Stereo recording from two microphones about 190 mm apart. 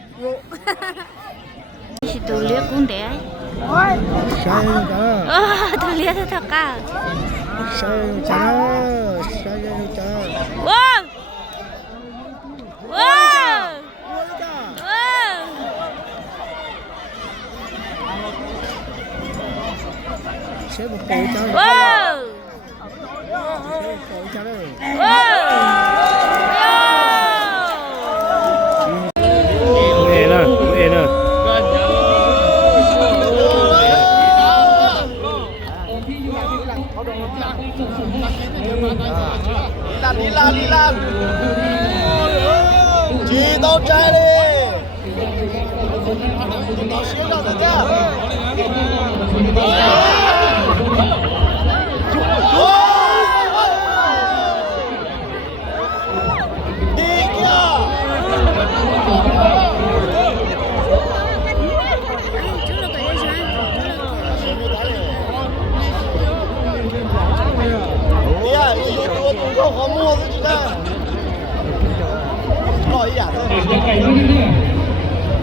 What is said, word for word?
Chị tụ liếc cũng để ấy. Sai đó. Ờ, tụ liếc thật thật cả. Sai cha, sai cha. Wow. Wow. Wow. Sẽ một cổ cha. Wow. Sẽ một cổ cha đấy. Wow. Đi làm đi làm chị tao trai đi tao xíu đâu thế chứ đi kia có mua cái gì ra nói gì à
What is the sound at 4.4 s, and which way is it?
Speech, 60° right (ahead or behind).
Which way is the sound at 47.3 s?
20° left (ahead or behind).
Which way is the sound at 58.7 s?
30° right (ahead or behind).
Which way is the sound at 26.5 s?
5° left (ahead or behind).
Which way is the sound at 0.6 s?
10° left (ahead or behind).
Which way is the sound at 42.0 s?
35° right (ahead or behind).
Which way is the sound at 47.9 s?
25° right (ahead or behind).